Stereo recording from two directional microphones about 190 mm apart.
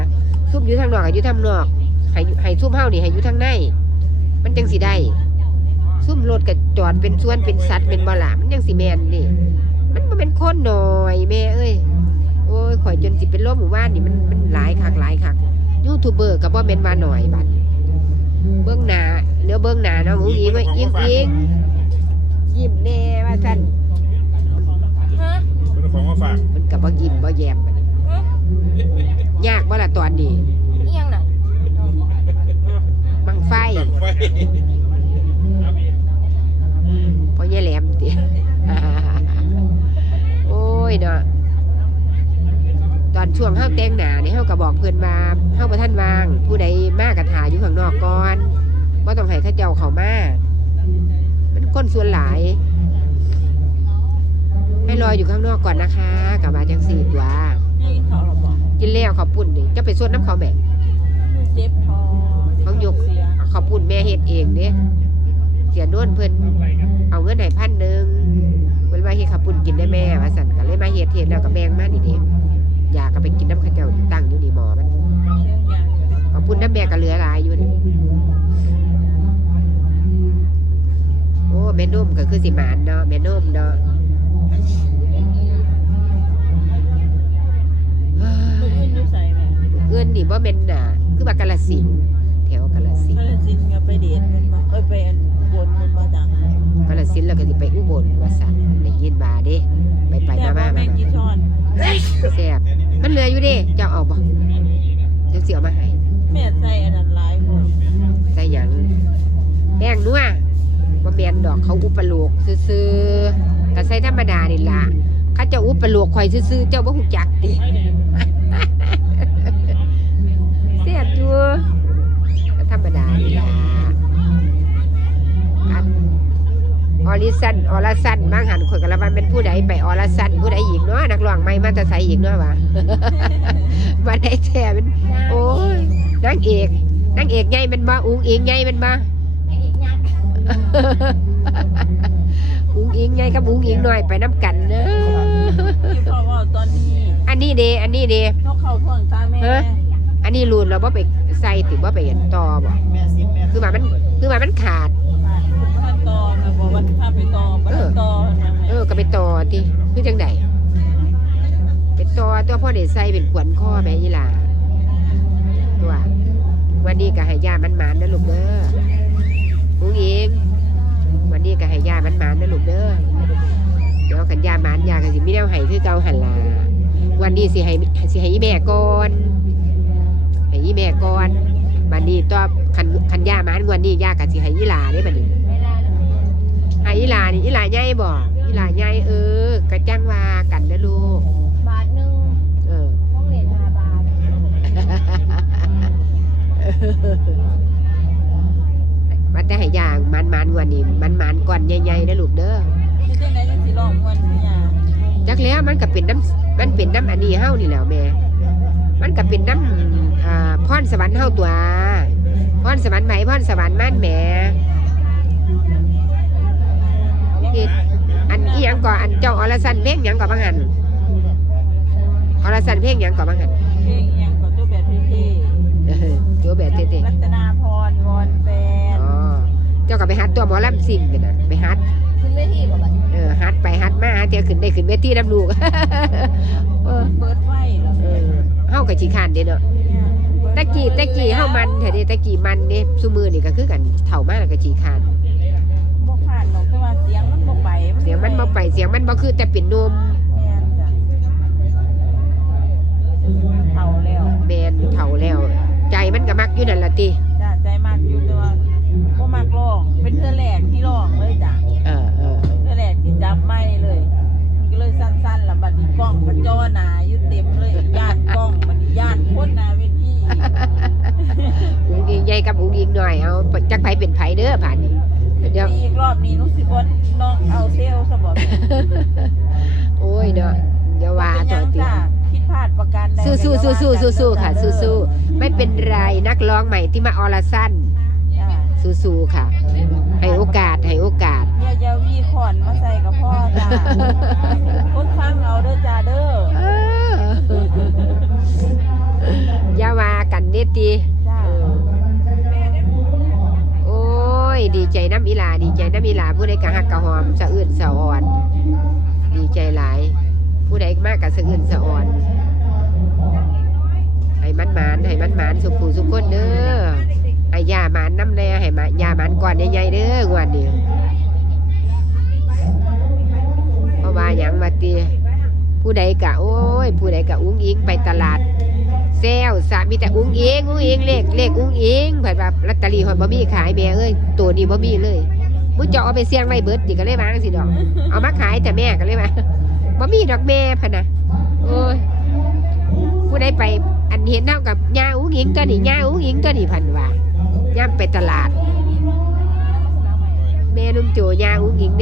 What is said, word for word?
ซุ่มอยู่ทางนอกอยู่ทางนอกให้ให้ซุ่มเฮานี่ให้อยู่ทางในมันจังสิได้ซุ่มรถก็จอดเป็นสวนเป็นสัตว์เป็นบ่ล่ะมันยังสิแม่นนี่มันบ่เป็นคนน้อยแม่เอ้ยโอ้ยข่อยจนสิเป็นลมหมู่บ้านนี่มันมันหลายคักหลายคักยูทูบเบอร์ก็บ่แม่นว่าน้อยบัดเบื้องหน้าเดี๋ยวเบื้องหน้าน้องอุ้งอิงว่าอิงอิงยิ้มแน่ว่าซั่นฮะเป็นของมาฝากมันก็บ่ยิ้มบ่แย้มบัดยากบ่ล่ะตอนนี้อีหยังน่ะบังไฟพอแย่แหลมติโอ้ยเนาะตอนช่วงเฮาแต่งหน้านี่เฮาก็บอกเพิ่นว่าเฮาบ่ทันวางผู้ใดมาก็ท่าอยู่ข้างนอกก่อนบ่ต้องให้เขาเจ้าเข้ามามันคนส่วนหลายให้รออยู่ข้างนอกก่อนนะคะกลับมาจังซี่ตัวกินแล้วข้าวปุ้นนี่จะไปสวดน้ำเขาแม่เจ็บคอเขายกข้าวปุ้นแม่เฮ็ดเองเด้เสียโน่นเพิ่นเอาเงินให้พันหนึ่งเพิ่นว่าเฮ็ดข้าวปุ้นกินได้แม่ว่าสั่นก็เลยมาเฮ็ดเฮ็ดแล้วก็แบ่งมานี่เด้อยากก็ไปกินน้ำข้าวเจ้าตั้งอยู่นี่หมอมันข้าวปุ้นน้ำแม่ก็เหลือหลายอยู่นี่โอ้แม่นุ่มก็คือสิหมานเนาะแม่นุ่มเนาะเงินนี่บ่แม่นน่ะคือบักกะละสินแถวกะละสินกะละสินก็ไปเดทแม่นบ่เอ้ยไปอันอุบลแม่นบ่จ้ะกะละสินแล้วก็สิไปอุบลว่าซั่นได้ยินบ่าเด้ไปไปมามาแม่งกี่ช้อนแซ่บมันเหลืออยู่เด้เจ้าเอาบ่เดี๋ยวสิเอามาให้แม่ใส่อันนั้นหลายบ่ใส่หยังแป้งนัวบ่แม่นดอกเขาอุปโลกซื่อๆก็ใส่ธรรมดานี่ล่ะเขาเจ้าอุปโลกข่อยซื่อๆเจ้าบ่ฮู้จักติเสียดูธรรมดาดีละอันออริสันออลาสันบางหันคนกันละวันเป็นผู้ใดไปออลาสันผู้ใดอีกเนาะนักร้องไม่มาจะใส่อีกเนาะวะวันไหนแท้เป็นโอ้ยนางเอกนางเอกใหญ่เป็นบ้าอุ้งอิงใหญ่เป็นบ้าอุ้งอิงใหญ่กับอุ้งอิงหน่อยไปน้ำกันเนอะอันนี้เดอันนี้เดนกเขาท่วงตาแม่อันนี้รูนเราบ่ไปใส่ติว่าไปเห็นตอบ่คือหมามันคือหมามันขาดขั้นตอนนะบอกว่าข้าไปตอไปตอเออก็ไปตอทีคือจังไดไปตอตัวพ่อเด็กใส่เป็นขวัญข้อแม่ยี่หล่าตัววันนี้ก็ให้ยามันหมานนะลูกเด้อผู้หญิงวันนี้ก็ให้ยามันหมานนะลูกเด้อเดี๋ยวขันยาหมานยากันสิไม่ได้ให้คือเก่าหันลาวันนี้สิให้สิให้แม่ก่อนให้แม่ก่อนวันนี้ตัวขันขันยาหมานวันนี้ยากันสิให้อีหลาได้บัดนี้ให้อีหลานี่อีหลาใหญ่บ่ นี่หลายใหญ่เออกระจังว่ากันนะลูกบาทหนึ่งเออต้องเหรียญห้าบาทมาแต่ให้ย่างมันมันวันนี้มันมันก่อนใหญ่ๆนะลูกเด้อจังได๋จังสิลองวันนี้อ่ะจักแล้วมันก็เป็นน้ำมันเป็นน้ำอันนี้เฮานี่แหละแม่มันก็เป็นน้ำอ่าพรสวรรค์เฮาตัวพรสวรรค์ไหมพรสวรรค์มันแม่อันอีหยังก่ออันเจ้าอรสันเพลงหยังก่อบังหันอรสันเพลงหยังก่อบังหันเพลงหยังก่อโจแบบเท่ๆโจแบบเท่ๆรัตนาพรวอนแฟนอ๋อเจ้าก็ไปฮัดตัวหมอลำซิ่งกันนะไปฮัดขึ้นเวทีบ่บัดเออฮัดไปฮัดมาเจ้าขึ้นได้ขึ้นเวทีน้ำลูกเออเปิดไฟเหรอเออเฮากับขี้คร้านเด้เนาะตะกี้ตะกี้เฮามันแท้เด้ตะกี้มันเด้ซุมื้อนี่ก็คือกันเฒ่ามาแล้วก็ขี้คร้านบ่คร้านดอกแต่ว่าเสียงมันบ่ไปเสียงมันบ่ไปเสียงมันบ่คือแต่เป็นนมแม่นจ้ะเฒ่าแล้วแม่นเฒ่าแล้วใจมันก็มักอยู่นั่นล่ะติจ้ะใจมักอยู่ตัวบ่มักร้องเป็นเทื่อแรกที่ร้องเลยจ้ะเออเออเทื่อแรกที่จับไมค์เลยมันก็เลยสั้นๆล่ะบัดนี้กล้องก็จ่อหน้าอยู่เต็มเลยย่านกล้องมันย่านคนหน้าเวทีอุ้งอิงใหญ่กับอุ้งอิงหน่อยเอาจักไผเป็นไผเด้อผ่านนี้เดี๋ยวอีกรอบนี้นุสิบ่น้องเอาเซลซะบ่โอ้ยเนาะอย่าว่าต่อติผิดพลาดประการใดสู้ๆๆๆๆค่ะสู้ๆไม่เป็นไรนักร้องใหม่ที่มาอรสันสู้ๆค่ะให้โอกาสให้โอกาสอย่าอย่าวีขอนมาใส่กับพ่อจ้าคนฟังเอาเด้อจ้าเด้ออย่าว่ากันเด้อติโอ้ยดีใจน้ำอีหลาดีใจน้ำอีหลาผู้ใดกะฮักกะหอมสะอื้นสะอ่อนดีใจหลายผู้ใดมากกะสะอื้นสะอ่อนให้มันหมานให้มันหมานสุขผู้สุขคนเด้อให้ยาหมานน้ำแน่ให้มายาหมานก่อนใหญ่ๆเด้องวดนี้เพราะว่าหยังมาตีผู้ใดกะโอ้ยผู้ใดกะอุ้งอิงไปตลาดเซลสามีแต่อุ้งอิงอุ้งอิงเลขเลขอุ้งอิงแบบแบบลอตเตอรี่หอยบะหมี่ขายแม่เอ้ยตัวนี้บะหมี่เลยมุ้งจะเอาไปเสี่ยงไว้เบิดดิก็เลยมาสิดอกเอามาขายแต่แม่ก็เลยมาบะหมี่ดอกแม่พะนะโอ้ยผู้ใดไปอันเห็นเท่ากับย่าอุ้งอิงตัวนี้ย่าอุ้งอิงตัวนี้พันว่าย่าไปตลาดแม่นุ่มโจย่าอุ้งอิง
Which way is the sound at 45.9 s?
45° right (ahead or behind).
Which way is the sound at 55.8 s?
20° left (ahead or behind).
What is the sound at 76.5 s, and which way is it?
Speech, 15° left (ahead or behind).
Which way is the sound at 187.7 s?
10° left (ahead or behind).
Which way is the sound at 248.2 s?
15° left (ahead or behind).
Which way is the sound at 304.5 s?
15° left (ahead or behind).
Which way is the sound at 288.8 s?
15° left (ahead or behind).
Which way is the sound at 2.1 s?
10° right (ahead or behind).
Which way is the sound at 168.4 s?
45° right (ahead or behind).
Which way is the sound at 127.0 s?
5° right (ahead or behind).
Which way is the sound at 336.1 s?
25° left (ahead or behind).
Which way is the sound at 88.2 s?
10° left (ahead or behind).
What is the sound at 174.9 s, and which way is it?
Speech, 25° left (ahead or behind).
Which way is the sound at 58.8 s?
5° left (ahead or behind).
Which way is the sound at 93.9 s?
30° left (ahead or behind).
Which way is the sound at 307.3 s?
10° left (ahead or behind).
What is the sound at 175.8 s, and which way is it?
Speech, 50° right (ahead or behind).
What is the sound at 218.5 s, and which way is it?
Speech, 10° left (ahead or behind).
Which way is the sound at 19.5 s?
5° left (ahead or behind).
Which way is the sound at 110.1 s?
10° left (ahead or behind).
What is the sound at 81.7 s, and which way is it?
Speech, 10° left (ahead or behind).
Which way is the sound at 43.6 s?
25° left (ahead or behind).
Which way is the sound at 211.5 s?
15° left (ahead or behind).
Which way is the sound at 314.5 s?
10° left (ahead or behind).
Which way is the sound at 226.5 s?
10° left (ahead or behind).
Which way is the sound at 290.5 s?
25° left (ahead or behind).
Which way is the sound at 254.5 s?
5° left (ahead or behind).